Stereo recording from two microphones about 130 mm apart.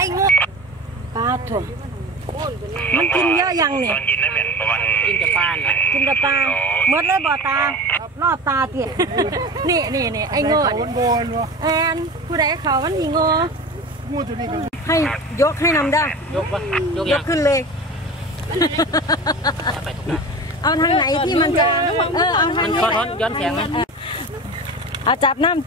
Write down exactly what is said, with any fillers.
ไอ้งูปลาถั่วมันกินเยอะยังเนี่ยกินได้เหม็นประมาณกินแต่ปลากินแต่ปลาเมื่อเลยบ่อตารอบตาเตี้ยนี่นี่นี่ไอ้งูแอนผู้ใดเขามันมีงูให้ยกให้นำได้ยกยกขึ้นเลยเอาทางไหนที่มันจะเออเอาทางนี้ย้อนแสงไหมเอาจับน้ำ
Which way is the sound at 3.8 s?
15° left (ahead or behind).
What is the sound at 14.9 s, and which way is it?
Speech, 20° left (ahead or behind).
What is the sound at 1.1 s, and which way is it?
Speech, 30° right (ahead or behind).